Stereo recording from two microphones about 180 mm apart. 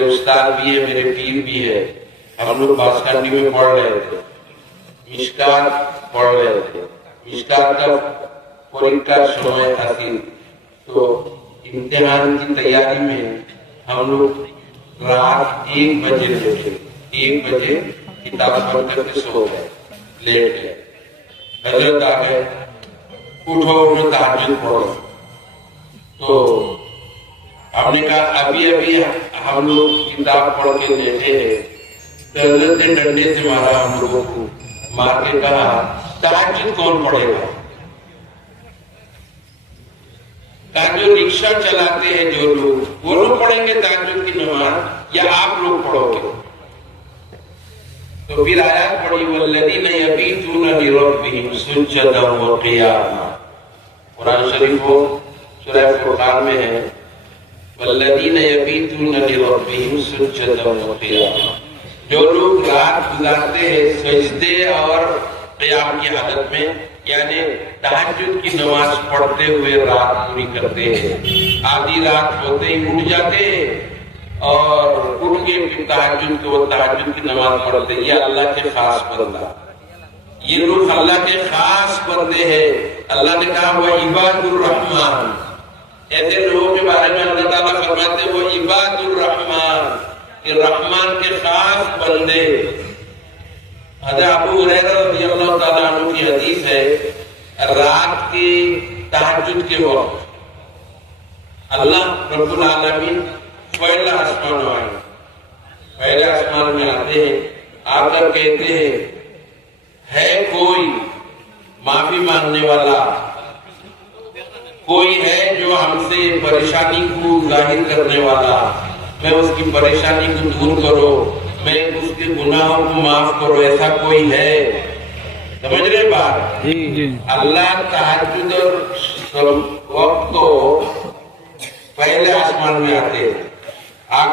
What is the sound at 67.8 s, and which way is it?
A man's voice, 35° left (ahead or behind).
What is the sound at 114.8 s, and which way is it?
A man's voice, 35° left (ahead or behind).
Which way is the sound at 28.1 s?
40° left (ahead or behind).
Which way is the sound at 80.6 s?
35° left (ahead or behind).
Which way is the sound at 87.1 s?
35° left (ahead or behind).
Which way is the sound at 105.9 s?
35° left (ahead or behind).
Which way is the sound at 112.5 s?
35° left (ahead or behind).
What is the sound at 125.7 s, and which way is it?
A man's voice, 35° left (ahead or behind).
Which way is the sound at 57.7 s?
35° left (ahead or behind).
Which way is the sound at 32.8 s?
35° left (ahead or behind).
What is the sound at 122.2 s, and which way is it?
A man's voice, 35° left (ahead or behind).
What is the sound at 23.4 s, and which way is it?
A man's voice, 40° left (ahead or behind).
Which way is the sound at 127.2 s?
40° left (ahead or behind).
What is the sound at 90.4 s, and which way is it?
A man's voice, 35° left (ahead or behind).